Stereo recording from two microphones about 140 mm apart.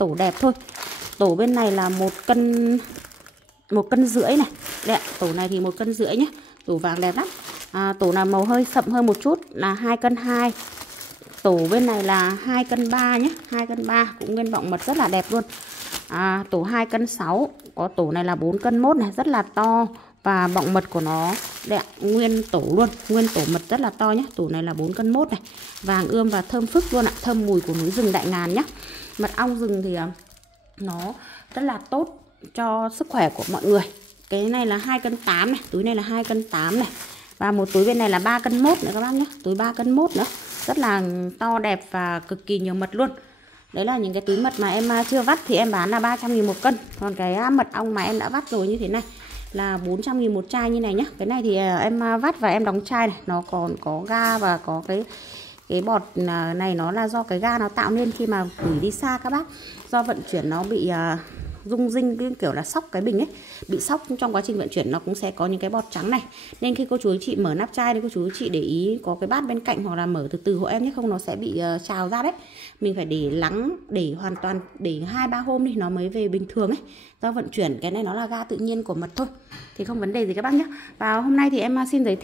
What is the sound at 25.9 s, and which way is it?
Speech, 40° right (ahead or behind).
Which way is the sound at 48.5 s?
45° right (ahead or behind).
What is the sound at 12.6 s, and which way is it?
Speech, 45° right (ahead or behind).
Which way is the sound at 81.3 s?
Centre (ahead or behind).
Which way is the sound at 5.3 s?
30° right (ahead or behind).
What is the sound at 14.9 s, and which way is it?
Speech, 30° right (ahead or behind).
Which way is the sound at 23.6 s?
35° right (ahead or behind).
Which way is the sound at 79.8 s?
15° right (ahead or behind).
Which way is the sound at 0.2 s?
30° right (ahead or behind).